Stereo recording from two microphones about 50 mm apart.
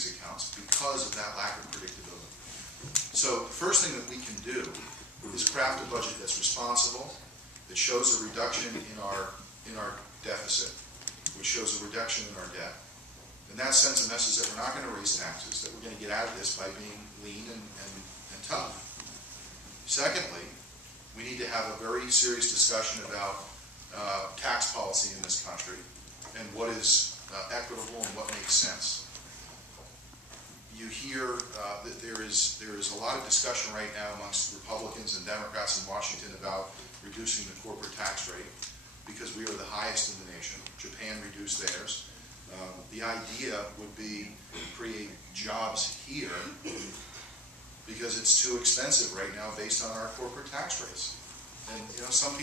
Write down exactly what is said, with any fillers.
accounts because of that lack of predictability. So the first thing that we can do is craft a budget that's responsible, that shows a reduction in our, in our deficit, which shows a reduction in our debt. And that sends a message that we're not going to raise taxes, that we're going to get out of this by being lean and, and, and tough. Secondly, we need to have a very serious discussion about uh, tax policy in this country and what is uh, equitable and what makes sense. You hear uh, that there is, there is a lot of discussion right now amongst Republicans and Democrats in Washington about reducing the corporate tax rate because we are the highest in the nation. Japan reduced theirs. Um, the idea would be to create jobs here because it's too expensive right now based on our corporate tax rates. And you know, some people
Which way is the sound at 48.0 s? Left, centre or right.
Centre.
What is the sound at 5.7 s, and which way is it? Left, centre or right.
Speech, centre.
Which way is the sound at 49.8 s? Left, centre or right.
Centre.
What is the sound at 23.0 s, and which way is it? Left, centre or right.
A man's voice, centre.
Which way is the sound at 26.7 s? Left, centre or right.
Centre.